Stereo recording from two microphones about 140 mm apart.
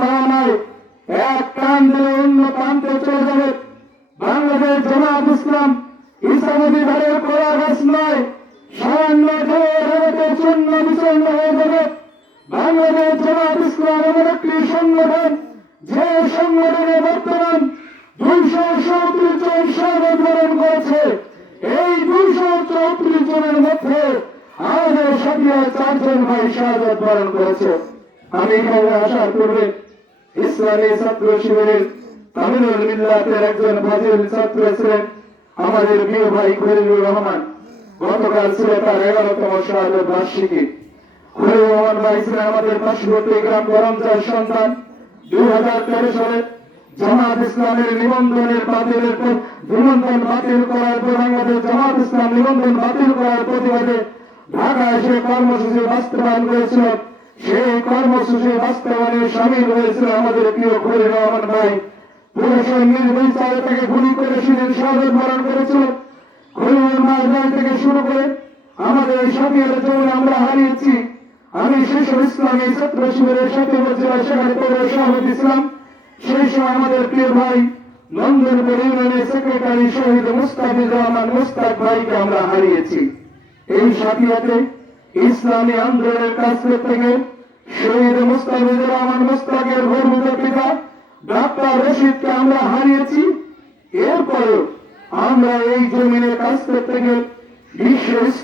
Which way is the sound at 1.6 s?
25° left (ahead or behind).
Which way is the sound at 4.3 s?
25° left (ahead or behind).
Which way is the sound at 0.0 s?
25° left (ahead or behind).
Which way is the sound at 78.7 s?
25° left (ahead or behind).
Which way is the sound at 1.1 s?
25° left (ahead or behind).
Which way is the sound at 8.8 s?
25° left (ahead or behind).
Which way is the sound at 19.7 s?
25° left (ahead or behind).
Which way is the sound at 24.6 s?
25° left (ahead or behind).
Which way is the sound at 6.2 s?
25° left (ahead or behind).